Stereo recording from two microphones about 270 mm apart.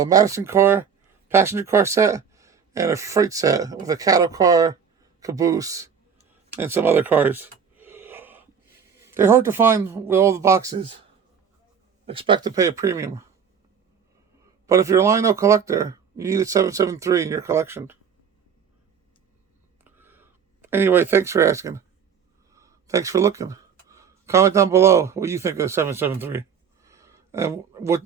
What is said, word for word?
a Madison car, passenger car set, and a freight set with a cattle car, caboose, and some other cars. They're hard to find with all the boxes. Expect to pay a premium. But if you're a Lionel collector, you need a seven seven three in your collection. Anyway, thanks for asking. Thanks for looking. Comment down below what you think of the seven seven three. And what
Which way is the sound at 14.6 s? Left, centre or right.
Centre.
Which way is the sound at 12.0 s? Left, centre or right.
Right.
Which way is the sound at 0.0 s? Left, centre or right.
Centre.